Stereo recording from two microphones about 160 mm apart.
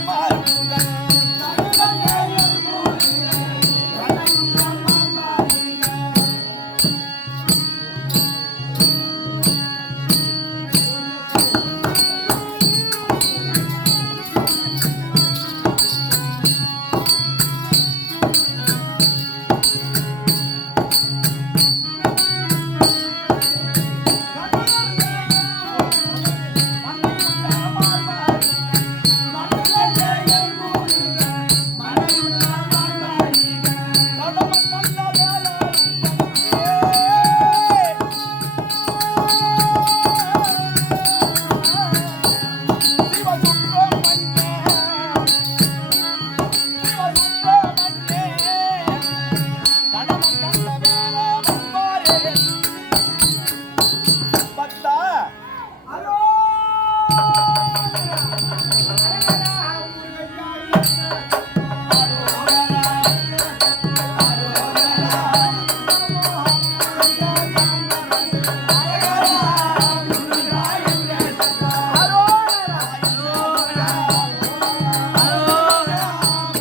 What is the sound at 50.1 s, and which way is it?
Music, centre (ahead or behind).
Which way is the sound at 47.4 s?
Centre (ahead or behind).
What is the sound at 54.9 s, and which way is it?
Music, 15° right (ahead or behind).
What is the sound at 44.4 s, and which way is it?
Music, 10° left (ahead or behind).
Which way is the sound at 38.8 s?
Centre (ahead or behind).